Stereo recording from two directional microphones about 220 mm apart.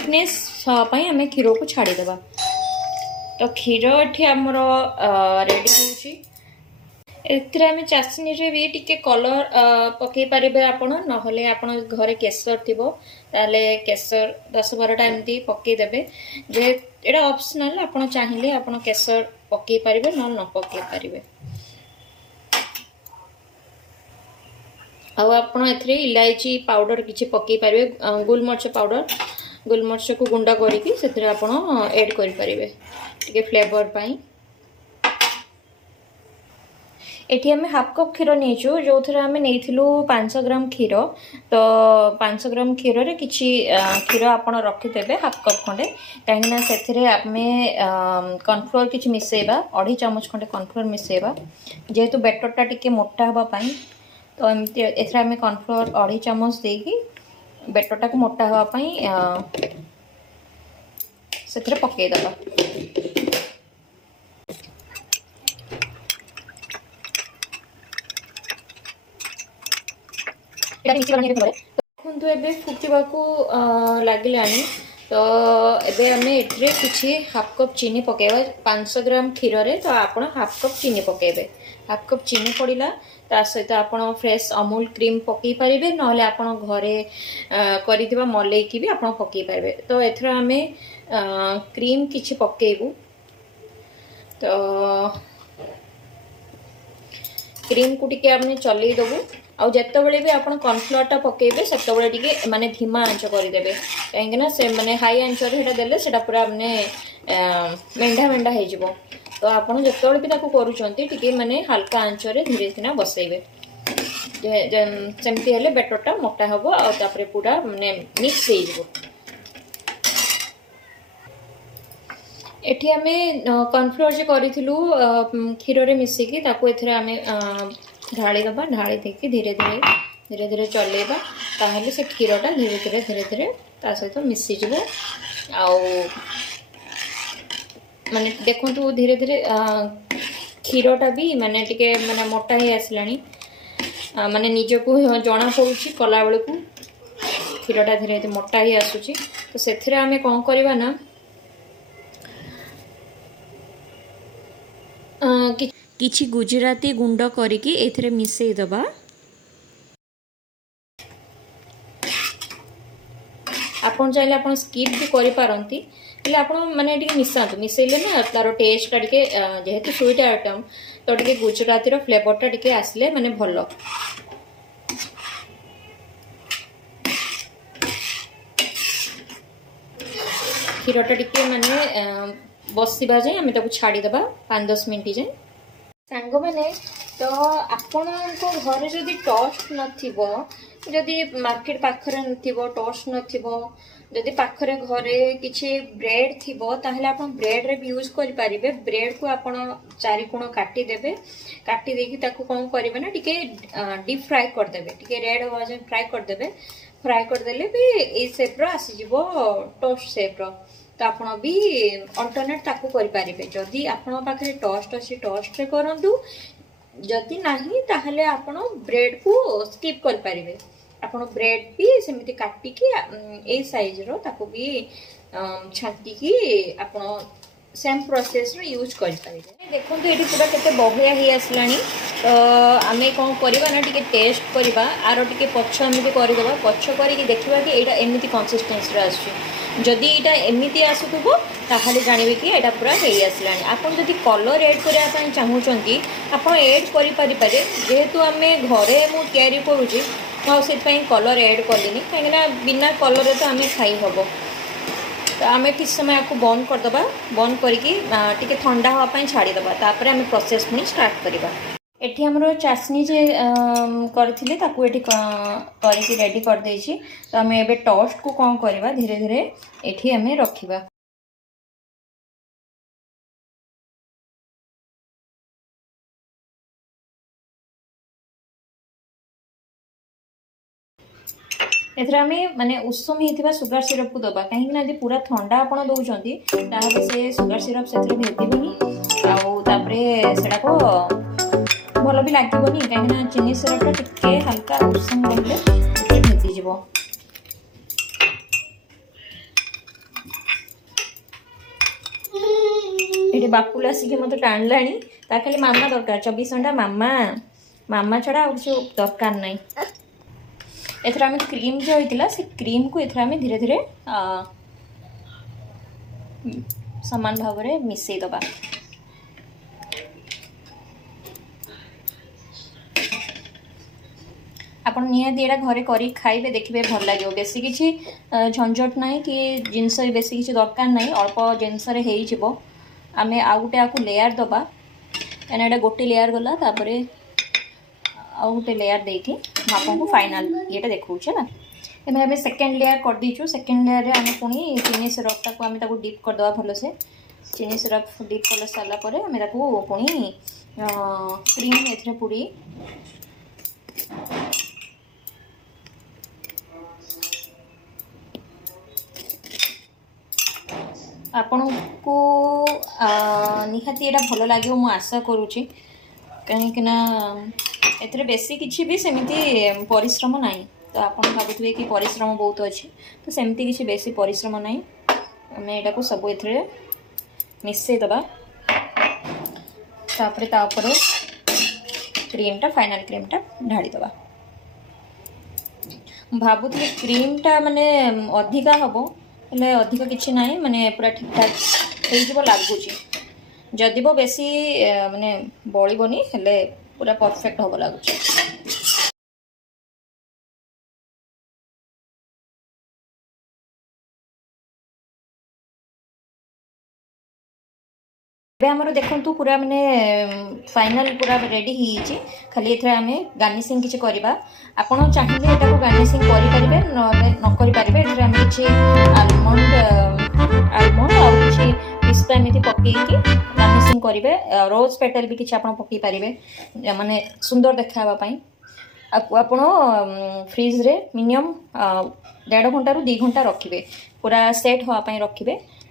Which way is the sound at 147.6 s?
25° left (ahead or behind).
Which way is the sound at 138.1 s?
20° left (ahead or behind).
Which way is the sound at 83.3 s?
15° left (ahead or behind).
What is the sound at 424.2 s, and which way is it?
A woman's voice, 10° left (ahead or behind).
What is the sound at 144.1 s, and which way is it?
Speech, 20° left (ahead or behind).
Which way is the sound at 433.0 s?
20° left (ahead or behind).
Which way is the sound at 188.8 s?
Centre (ahead or behind).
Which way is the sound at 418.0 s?
Centre (ahead or behind).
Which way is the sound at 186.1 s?
10° right (ahead or behind).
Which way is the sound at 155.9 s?
40° right (ahead or behind).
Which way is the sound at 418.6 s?
Centre (ahead or behind).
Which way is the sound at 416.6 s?
15° left (ahead or behind).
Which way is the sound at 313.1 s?
Centre (ahead or behind).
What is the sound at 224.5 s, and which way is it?
A woman's voice, centre (ahead or behind).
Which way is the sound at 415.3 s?
Centre (ahead or behind).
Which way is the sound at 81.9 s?
20° left (ahead or behind).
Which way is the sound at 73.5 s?
20° left (ahead or behind).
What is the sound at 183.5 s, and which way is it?
A woman's voice, 20° left (ahead or behind).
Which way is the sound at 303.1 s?
10° left (ahead or behind).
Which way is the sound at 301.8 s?
20° left (ahead or behind).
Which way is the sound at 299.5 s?
20° left (ahead or behind).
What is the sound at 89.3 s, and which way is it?
A woman's voice, 15° left (ahead or behind).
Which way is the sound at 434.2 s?
5° left (ahead or behind).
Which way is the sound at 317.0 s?
5° left (ahead or behind).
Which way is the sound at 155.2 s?
20° left (ahead or behind).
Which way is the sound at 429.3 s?
15° left (ahead or behind).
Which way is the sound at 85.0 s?
20° left (ahead or behind).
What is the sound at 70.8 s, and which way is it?
A woman's voice, 15° left (ahead or behind).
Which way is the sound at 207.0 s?
5° left (ahead or behind).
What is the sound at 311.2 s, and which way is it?
A woman's voice, 5° left (ahead or behind).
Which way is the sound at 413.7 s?
15° left (ahead or behind).